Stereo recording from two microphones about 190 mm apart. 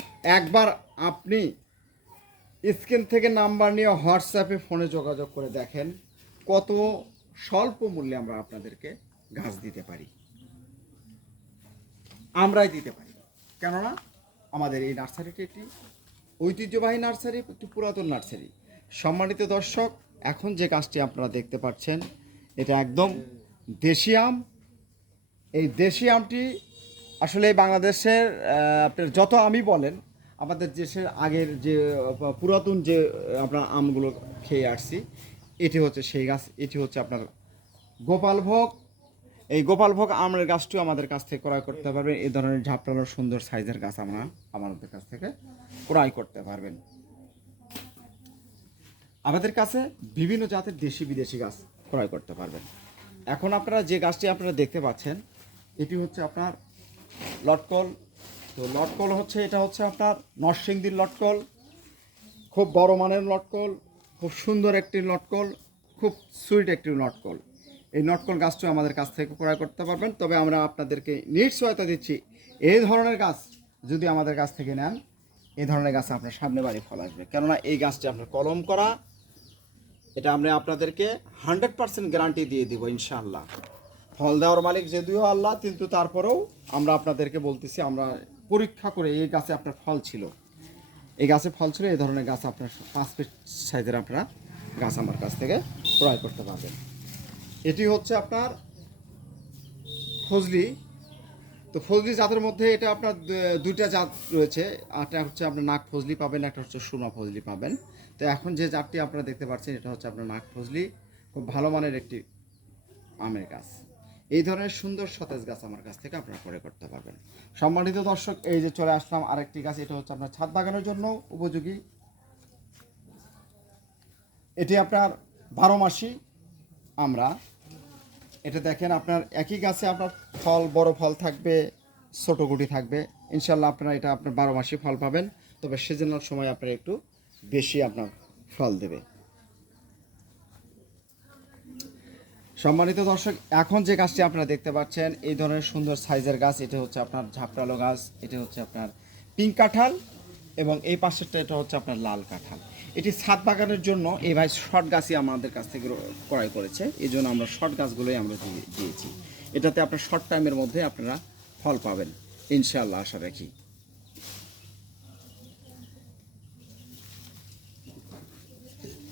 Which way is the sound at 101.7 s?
60° right (ahead or behind).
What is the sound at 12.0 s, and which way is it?
Speech, 60° right (ahead or behind).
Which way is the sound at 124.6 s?
45° right (ahead or behind).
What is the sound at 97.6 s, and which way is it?
A man's voice, 55° right (ahead or behind).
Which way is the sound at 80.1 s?
40° right (ahead or behind).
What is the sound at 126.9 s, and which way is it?
Speech, 60° right (ahead or behind).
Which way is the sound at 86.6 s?
45° right (ahead or behind).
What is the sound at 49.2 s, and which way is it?
Speech, 55° right (ahead or behind).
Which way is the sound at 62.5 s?
45° right (ahead or behind).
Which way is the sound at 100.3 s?
65° right (ahead or behind).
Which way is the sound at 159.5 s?
50° right (ahead or behind).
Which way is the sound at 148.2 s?
55° right (ahead or behind).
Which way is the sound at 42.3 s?
60° right (ahead or behind).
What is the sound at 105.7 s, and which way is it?
Speech, 60° right (ahead or behind).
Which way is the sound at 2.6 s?
55° right (ahead or behind).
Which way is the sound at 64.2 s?
60° right (ahead or behind).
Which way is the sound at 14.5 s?
45° right (ahead or behind).